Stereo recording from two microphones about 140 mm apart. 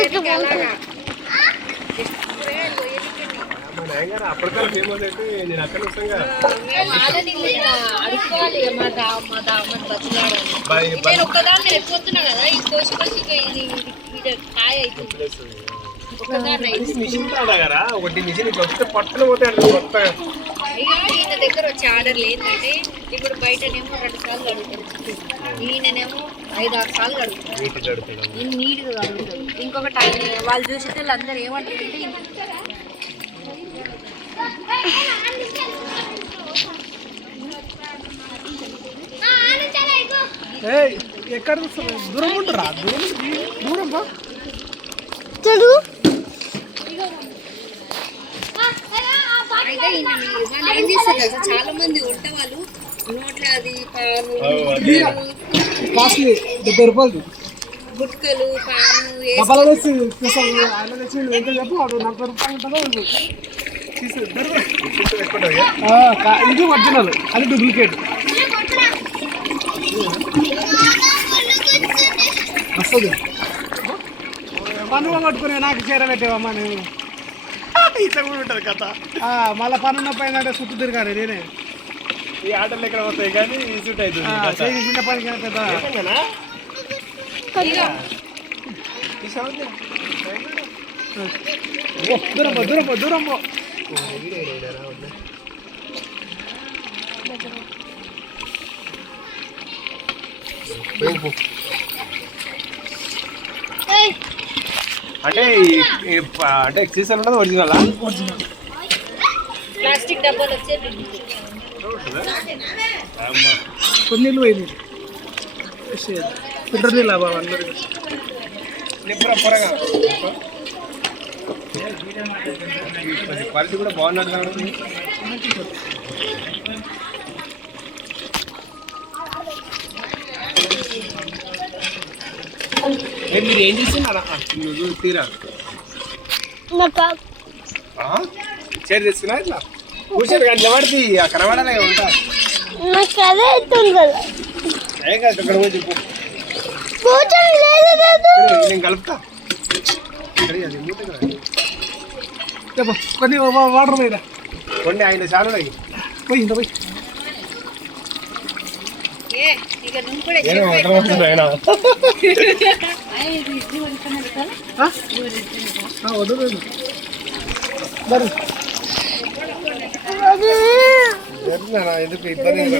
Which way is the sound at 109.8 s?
65° right (ahead or behind).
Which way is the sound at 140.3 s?
50° right (ahead or behind).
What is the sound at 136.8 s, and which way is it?
A child's voice, 35° right (ahead or behind).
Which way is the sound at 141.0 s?
25° right (ahead or behind).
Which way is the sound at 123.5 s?
40° right (ahead or behind).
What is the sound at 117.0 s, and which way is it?
A man's voice, 15° right (ahead or behind).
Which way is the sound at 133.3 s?
45° right (ahead or behind).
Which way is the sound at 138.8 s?
15° right (ahead or behind).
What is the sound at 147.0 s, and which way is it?
A child's voice, 20° right (ahead or behind).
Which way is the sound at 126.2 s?
5° left (ahead or behind).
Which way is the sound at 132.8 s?
Centre (ahead or behind).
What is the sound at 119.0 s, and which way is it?
Speech, 60° right (ahead or behind).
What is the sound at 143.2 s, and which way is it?
A child's voice, 30° right (ahead or behind).